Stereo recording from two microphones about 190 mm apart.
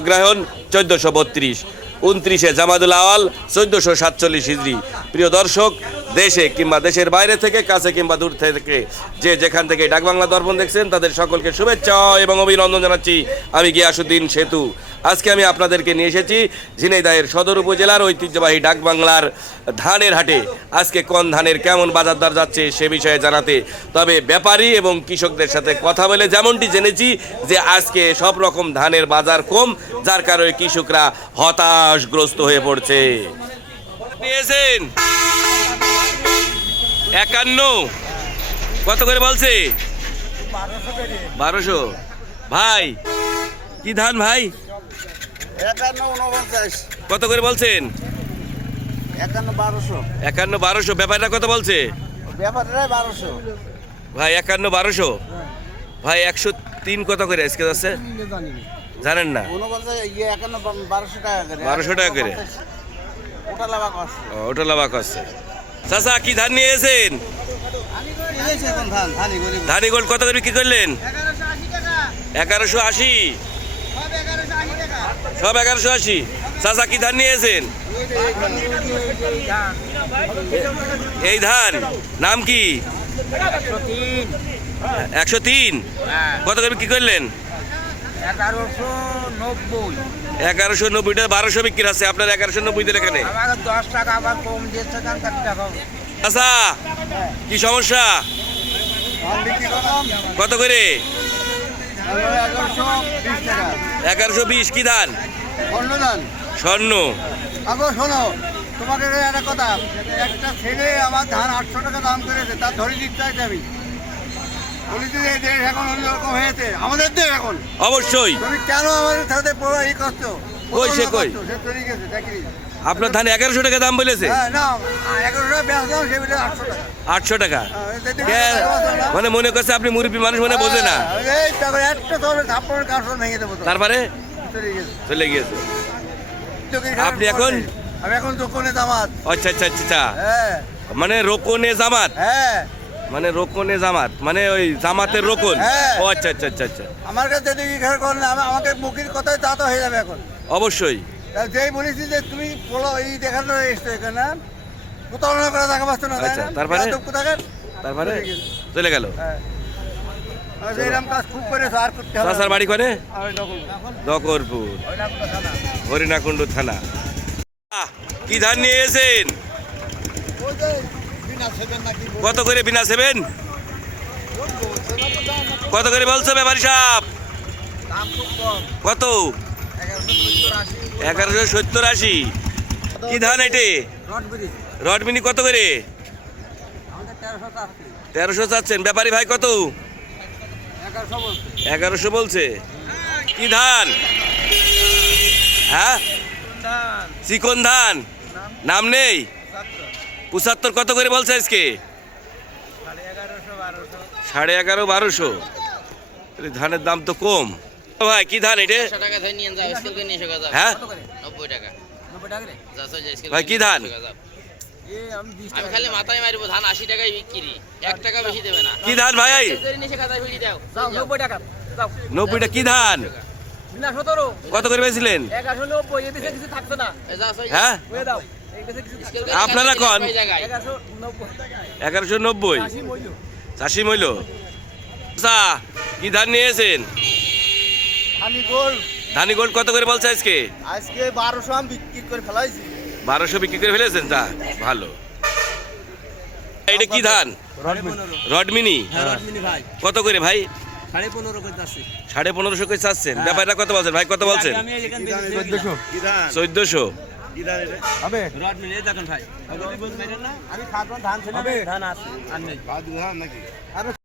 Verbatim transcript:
গ্রহণ চোদ্দোশো বত্রিশ, উনত্রিশে জামাদুল আওয়াল চোদ্দোশো সাতচল্লিশ হিজরি। প্রিয় দর্শক, দেশে কিংবা দেশের বাইরে থেকে, কাছে কিংবা দূর থেকে যে যেখান থেকে ডাকবাংলা দর্পণ দেখছেন তাদের সকলকে শুভেচ্ছা এবং অভিনন্দন জানাচ্ছি। আমি গিয়াসউদ্দিন সেতু। আজকে আমি আপনাদেরকে নিয়ে এসেছি ঝিনাইদহের সদর উপজেলার ঐতিহ্যবাহী ডাকবাংলার ধানের হাটে। আজকে কোন ধানের কেমন বাজার দর যাচ্ছে সে বিষয়ে জানাতে, তবে ব্যাপারী এবং কৃষকদের সাথে কথা বলে যেমনটি জেনেছি যে আজকে সব রকম ধানের বাজার কম, যার কারণে কৃষকরা হতাশগ্রস্ত হয়ে পড়ছে। নিয়েছেন একান্ন, কত করে বলছে? বারোশো। ভাই কি ধান ভাই? কত করে বলছেন? একান্ন বারোশো। ব্যাপারটা কত বলছে? ভাই একান্ন বারোশো। ভাই একশো তিন কত করে আজকে যাচ্ছে জানেন না? বারোশো টাকা করে ওটা লাভাক আছে। চাচা কি ধান নিয়ে এসেছেন? ধানি গোল্ড কত করে বিক্রি করলেন? এগারোশো আশি। সব এগারোশো আশি। চাচা কি ধান নিয়ে এসেছেন? এই ধান নাম কি? একশো তিন। কত করে বিক্রি করলেন? এগারোশো নব্বইটা বারোশো বিক্রি আছে, আপনার এগারোশো নব্বই দিলে এখানে দশ টাকা আবার কম দিয়েছে। আচ্ছা কি সমস্যা? কত করে? এগারোশো বিশ। কি ধান? স্বর্ণ। শোনো, তোমাকে একটা কথা, একটা ছেলে আমার ধান আটশো টাকা দাম করেছে, তার ধরে দিতে চাইছে আমি। আমাদের দেশ এখন অবশ্যই তুমি কেন আমাদের সাথে ই করছো? কই সে কই আপনার ধান এগারোশো টাকা দাম বলেছে? আটশো টাকা। মানে মনে করছে আপনি মুরব্বী মানুষ, মনে বোঝে না। তারপরে চলে গিয়েছে। আপনি এখন আমি এখন রোকনে জামাত। আচ্ছা আচ্ছা আচ্ছা, মানে রোকনে জামাত। হ্যাঁ মানে রোকনে জামাত মানে ওই জামাতের রোকন। ও আচ্ছা আচ্ছা আচ্ছা আচ্ছা। আমার কাছে যদি ঘর করলে আমাকে মুখির কথাই তা তো হয়ে যাবে এখন। অবশ্যই যেই বলেছি যে তুমি বলো এই দেখানো এসছো এখানে প্রতারণা করা দেখা পাচ্ছ না। আচ্ছা তারপরে তারপরে চলে গেল। এরকম কাজ খুব করেছো, আর করতে হবে। চাচার বাড়ি কোনে? দকরপুর, হরিণাকুণ্ড থানা। কি ধান নিয়ে এসেছেন? কত করে বিনা সেভেন? কত করে বলছো ব্যাপারী সাহেব? কত? এগারোশো সত্তর আশি। কি ধান এটে? রডমিনি। কত করে? তেরোশো চাচ্ছেন। ব্যাপারী ভাই কত? এগারোশো বলছে। কি ধান? হ্যাঁ চিকন ধান, নাম নেই। পঁচাত্তর। কত করে বলছে আজকে? সাড়ে এগারো বারোশো। ধানের দাম তো কম। ভাই কি ধান এটা? হ্যাঁ ভাই কি ধান? আমি খালি মাথায় মারবো, ধান আশি টাকায় বিক্রি, এক টাকা বেশি দেবে না। কি ধান ভাই? নব্বই টাকা। নব্বই টাকা। কি ধান? কত করে পেয়েছিলেন? হ্যাঁ আপনারা কন এগারোশো নব্বই। চাষি মইল। কি ধান নিয়েছেন? ধানি গোল্ড। কত করে বলছে আজকে? আজকে বারোশো আমি বিক্রি করে ফেলাইছি। বারোশো বিক্রি করে ফেলেছেন? তা ভালো। এটা কি ধান? রডমিনি। কত করে ভাই? সাড়ে পনেরোশো করে চাচ্ছেন। ব্যাপারটা কত বলছেন ভাই? কত বলছেন? চোদ্দশো।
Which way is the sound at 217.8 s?
30° left (ahead or behind).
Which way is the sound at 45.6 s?
55° right (ahead or behind).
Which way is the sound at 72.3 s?
5° left (ahead or behind).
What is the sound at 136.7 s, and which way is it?
A man's voice, centre (ahead or behind).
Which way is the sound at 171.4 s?
25° left (ahead or behind).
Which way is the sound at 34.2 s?
Centre (ahead or behind).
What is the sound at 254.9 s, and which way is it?
A man's voice, 70° left (ahead or behind).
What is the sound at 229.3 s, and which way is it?
Speech, 5° left (ahead or behind).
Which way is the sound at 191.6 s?
5° right (ahead or behind).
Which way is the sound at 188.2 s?
10° right (ahead or behind).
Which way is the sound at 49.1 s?
50° right (ahead or behind).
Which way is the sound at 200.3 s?
5° right (ahead or behind).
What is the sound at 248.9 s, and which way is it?
A man's voice, 55° left (ahead or behind).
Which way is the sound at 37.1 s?
5° left (ahead or behind).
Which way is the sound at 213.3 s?
5° left (ahead or behind).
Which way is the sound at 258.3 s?
50° left (ahead or behind).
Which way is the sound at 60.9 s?
15° right (ahead or behind).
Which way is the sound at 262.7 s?
50° left (ahead or behind).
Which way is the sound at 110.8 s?
5° left (ahead or behind).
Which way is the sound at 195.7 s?
5° right (ahead or behind).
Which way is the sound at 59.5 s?
40° right (ahead or behind).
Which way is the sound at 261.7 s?
10° right (ahead or behind).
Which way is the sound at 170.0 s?
85° left.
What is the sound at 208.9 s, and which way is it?
Speech, 35° left (ahead or behind).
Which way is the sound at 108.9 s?
5° left (ahead or behind).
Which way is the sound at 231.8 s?
10° left (ahead or behind).